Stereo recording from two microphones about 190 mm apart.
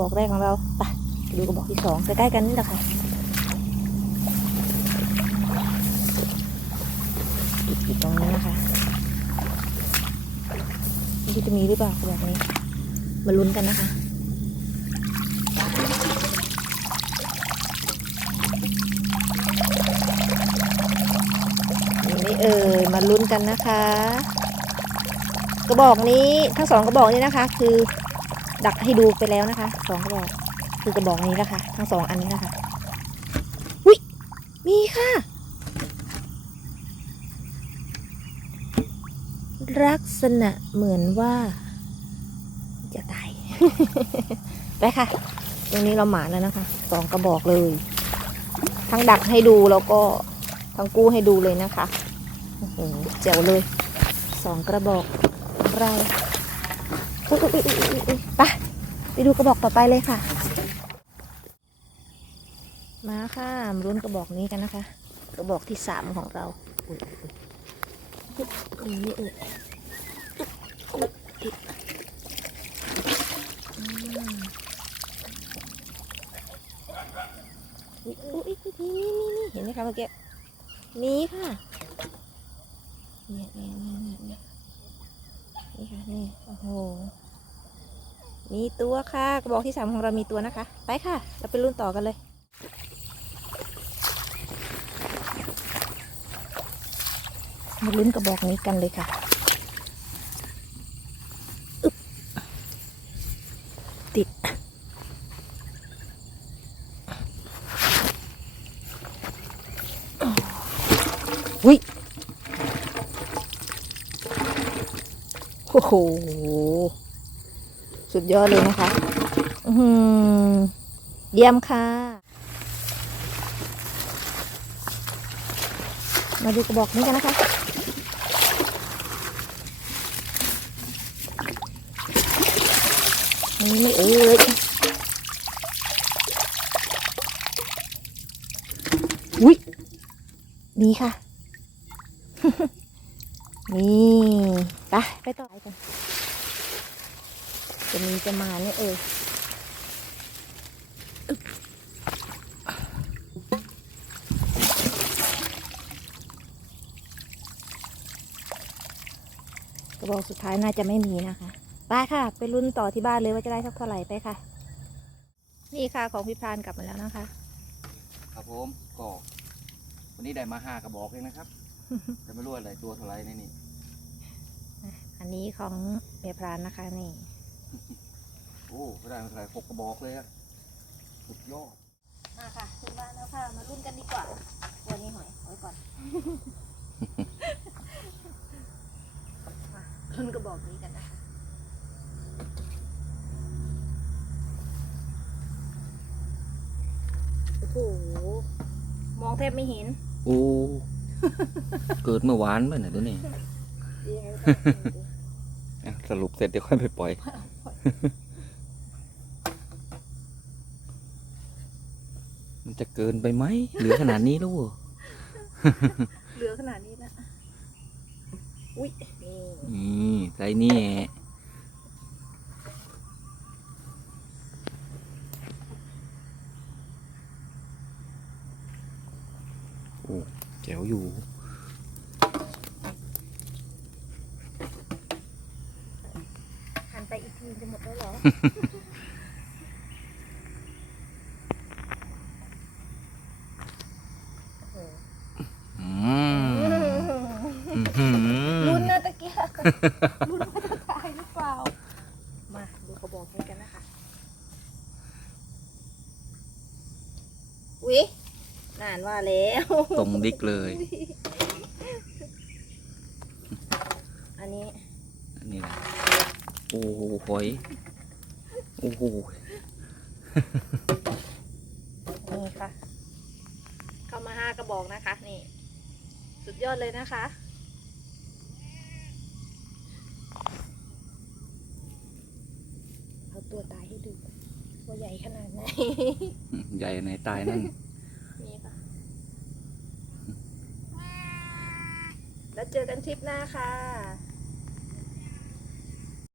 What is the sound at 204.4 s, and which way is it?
Speech, centre (ahead or behind).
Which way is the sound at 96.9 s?
20° left (ahead or behind).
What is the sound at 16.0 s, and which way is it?
Pour, 20° left (ahead or behind).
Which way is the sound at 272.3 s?
5° right (ahead or behind).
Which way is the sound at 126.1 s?
20° left (ahead or behind).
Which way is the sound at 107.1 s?
5° left (ahead or behind).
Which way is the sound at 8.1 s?
5° left (ahead or behind).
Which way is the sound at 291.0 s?
15° right (ahead or behind).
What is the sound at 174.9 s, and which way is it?
Speech, centre (ahead or behind).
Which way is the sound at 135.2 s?
5° left (ahead or behind).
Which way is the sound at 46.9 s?
10° right (ahead or behind).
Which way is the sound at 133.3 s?
30° left (ahead or behind).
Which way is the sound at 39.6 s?
Centre (ahead or behind).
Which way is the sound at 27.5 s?
10° right (ahead or behind).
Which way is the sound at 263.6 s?
20° left (ahead or behind).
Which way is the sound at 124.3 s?
15° right (ahead or behind).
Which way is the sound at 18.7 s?
Centre (ahead or behind).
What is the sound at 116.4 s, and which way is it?
Speech, 5° right (ahead or behind).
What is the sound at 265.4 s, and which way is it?
Wild animals, centre (ahead or behind).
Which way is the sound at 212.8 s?
Centre (ahead or behind).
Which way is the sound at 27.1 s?
Centre (ahead or behind).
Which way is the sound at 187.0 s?
Centre (ahead or behind).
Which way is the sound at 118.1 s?
Centre (ahead or behind).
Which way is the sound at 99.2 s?
20° left (ahead or behind).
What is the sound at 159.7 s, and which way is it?
Speech, 5° right (ahead or behind).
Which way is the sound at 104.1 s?
10° left (ahead or behind).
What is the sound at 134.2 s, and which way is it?
Trickle, 5° left (ahead or behind).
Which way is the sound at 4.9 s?
10° left (ahead or behind).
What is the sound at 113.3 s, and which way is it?
Pour, 5° right (ahead or behind).